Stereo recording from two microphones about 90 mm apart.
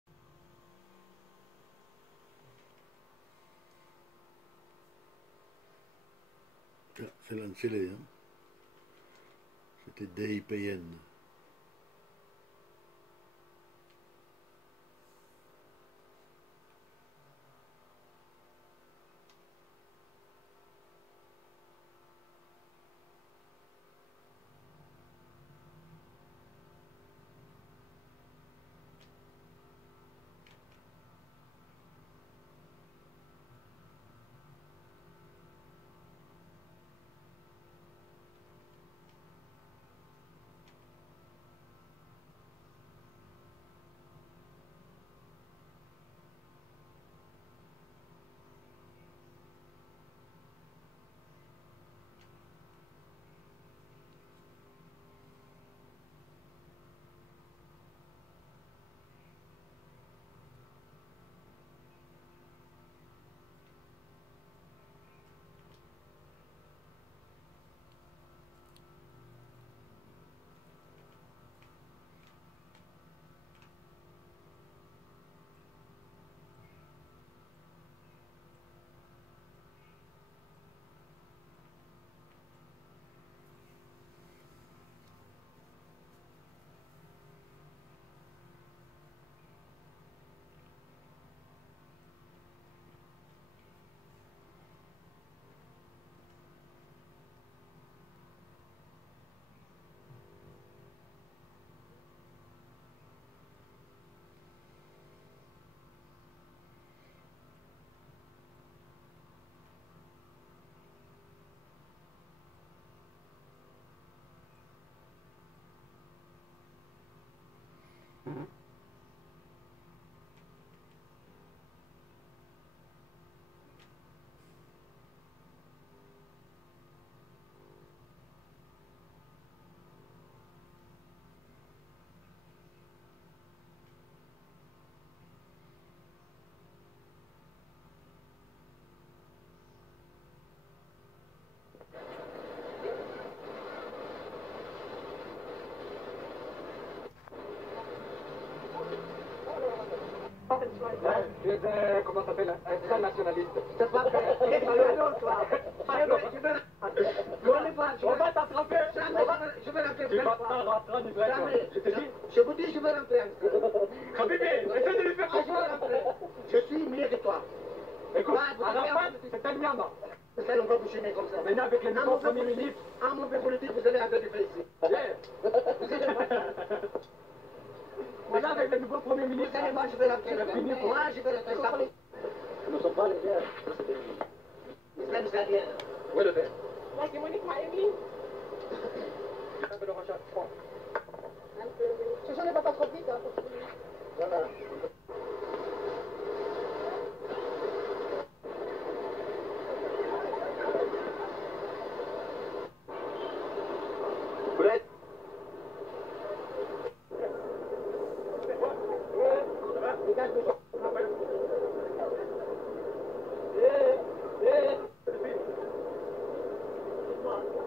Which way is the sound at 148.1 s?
5° right (ahead or behind).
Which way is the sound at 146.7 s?
10° right (ahead or behind).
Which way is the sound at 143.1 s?
5° right (ahead or behind).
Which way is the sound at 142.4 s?
5° right (ahead or behind).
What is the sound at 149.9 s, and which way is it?
Radio, 15° right (ahead or behind).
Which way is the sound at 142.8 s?
15° right (ahead or behind).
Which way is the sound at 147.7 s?
20° right (ahead or behind).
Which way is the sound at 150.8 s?
20° right (ahead or behind).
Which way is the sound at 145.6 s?
5° right (ahead or behind).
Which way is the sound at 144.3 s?
25° right (ahead or behind).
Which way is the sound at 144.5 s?
5° right (ahead or behind).